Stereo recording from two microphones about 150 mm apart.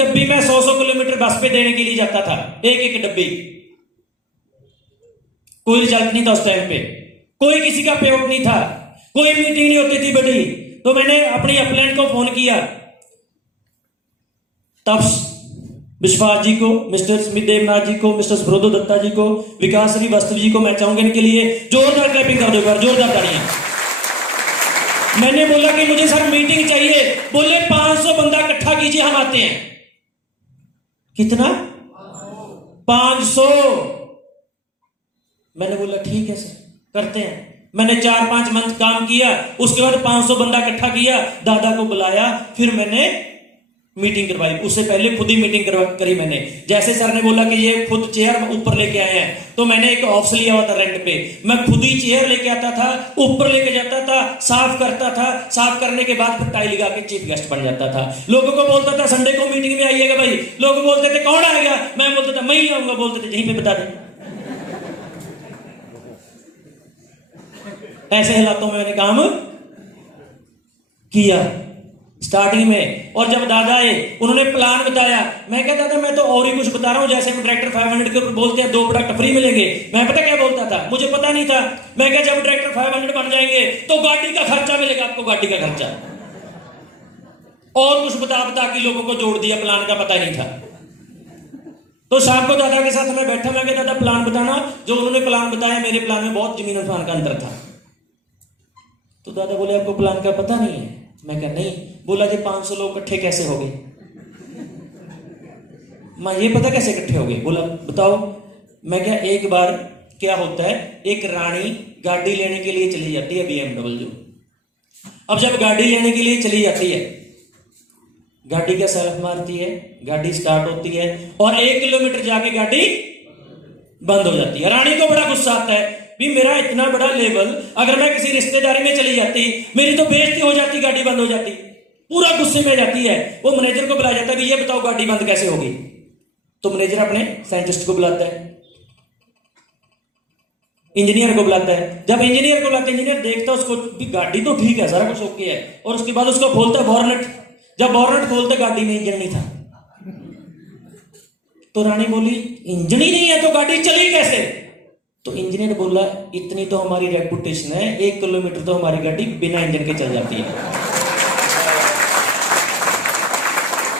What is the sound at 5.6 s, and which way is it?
A man's voice, 50° right (ahead or behind).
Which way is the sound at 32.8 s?
45° right (ahead or behind).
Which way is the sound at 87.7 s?
45° right (ahead or behind).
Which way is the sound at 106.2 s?
50° right (ahead or behind).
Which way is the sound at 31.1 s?
45° right (ahead or behind).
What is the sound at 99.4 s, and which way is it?
Speech, 45° right (ahead or behind).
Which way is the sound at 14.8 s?
50° right (ahead or behind).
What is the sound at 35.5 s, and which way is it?
A man's voice, 50° right (ahead or behind).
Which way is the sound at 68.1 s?
50° right (ahead or behind).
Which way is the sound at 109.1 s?
50° right (ahead or behind).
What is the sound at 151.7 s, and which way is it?
A man's voice, 50° right (ahead or behind).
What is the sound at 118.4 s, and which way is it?
A man's voice, 50° right (ahead or behind).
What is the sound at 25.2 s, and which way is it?
A man's voice, 50° right (ahead or behind).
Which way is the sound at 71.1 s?
50° right (ahead or behind).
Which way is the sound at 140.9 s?
45° right (ahead or behind).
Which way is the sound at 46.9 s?
45° right (ahead or behind).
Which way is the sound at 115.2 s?
50° right (ahead or behind).